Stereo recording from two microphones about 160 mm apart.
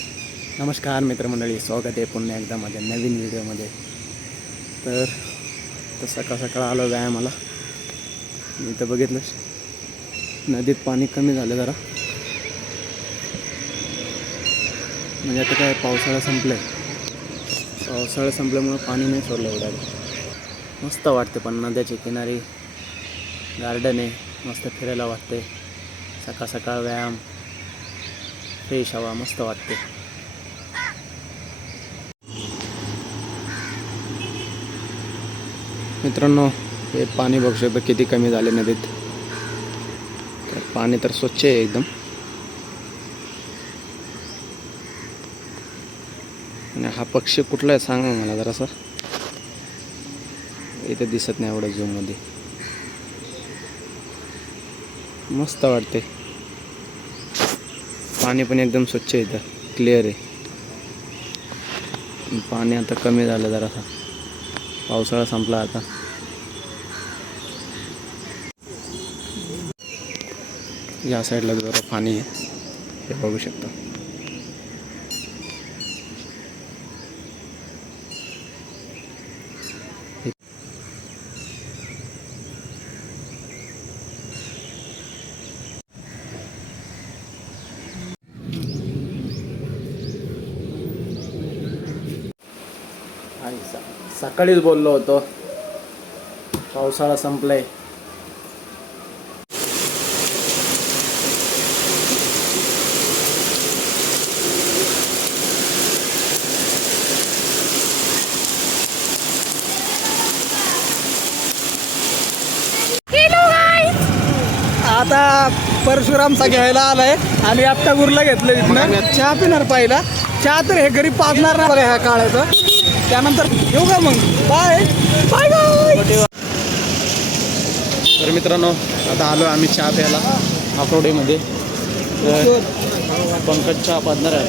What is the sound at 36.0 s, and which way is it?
Speech, centre (ahead or behind).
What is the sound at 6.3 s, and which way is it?
Speech, 20° left (ahead or behind).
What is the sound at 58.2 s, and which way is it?
Speech, centre (ahead or behind).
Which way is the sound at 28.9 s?
15° left (ahead or behind).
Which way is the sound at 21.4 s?
10° left (ahead or behind).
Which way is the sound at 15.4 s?
5° left (ahead or behind).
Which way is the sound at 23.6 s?
15° left (ahead or behind).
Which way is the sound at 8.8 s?
15° left (ahead or behind).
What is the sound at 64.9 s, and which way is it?
Speech, 10° right (ahead or behind).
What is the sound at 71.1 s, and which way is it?
Speech, centre (ahead or behind).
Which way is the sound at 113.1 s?
Centre (ahead or behind).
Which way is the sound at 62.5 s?
Centre (ahead or behind).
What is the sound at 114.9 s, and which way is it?
Speech, centre (ahead or behind).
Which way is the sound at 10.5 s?
10° left (ahead or behind).